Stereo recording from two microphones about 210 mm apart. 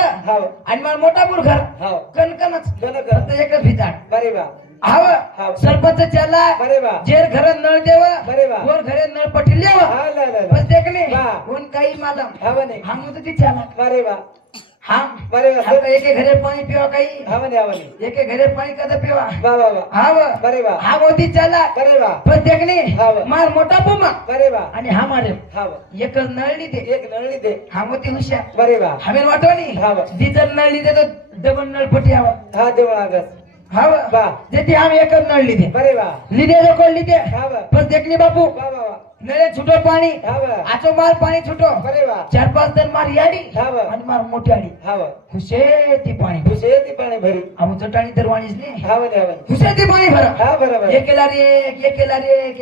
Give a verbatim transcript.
आणि मला मोठा बुरखर कणकणच फक्त एकच भिताड. बरे बा हाव सरपंच चालला बरे बा जेर घर नळ देव बरे बा वर घरे नळ पटिले हा ला ला बस देखने कोण काही मालम हवने हम तो ती चाला बरे बा हम बरे बा सब एक एक घरे पानी पीवा काही हवने हवने एक एक घरे पानी कदा पीवा बा बा बा हाव बरे बा हाव ती चाला बरे बा बस देखने मार मोठा बुमा बरे बा आणि हमारे हाव एकच नळली दे एक नळली दे हम ती हुशार बरे बा हमें वाटोनी हाव दी जर नळली दे तो डबल नळ पटी आवा हा देवा गस हाव बा जेती हम एकच नळ लीधे बरे बा लीधे जो कोण लीधे हाव बस देखनी बापू बा बा नळे छुटो पाणी हाव आचो मार पाणी छुटो बरे बा चार पाच जण मार याडी हाव आणि मार मोठी आडी हाव हुशे ती पाणी हुशे ती पाणी भरी हम चटाणी दरवाणीच ने हाव ने हाव हुशे ती पाणी भरा हा बरोबर एक केला रे एक केला रे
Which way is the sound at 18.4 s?
45° left (ahead or behind).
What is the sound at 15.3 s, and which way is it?
Speech, 45° left (ahead or behind).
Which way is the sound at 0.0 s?
40° left (ahead or behind).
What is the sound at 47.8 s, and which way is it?
A woman's voice, 45° left (ahead or behind).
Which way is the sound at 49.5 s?
45° left (ahead or behind).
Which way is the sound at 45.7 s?
45° left (ahead or behind).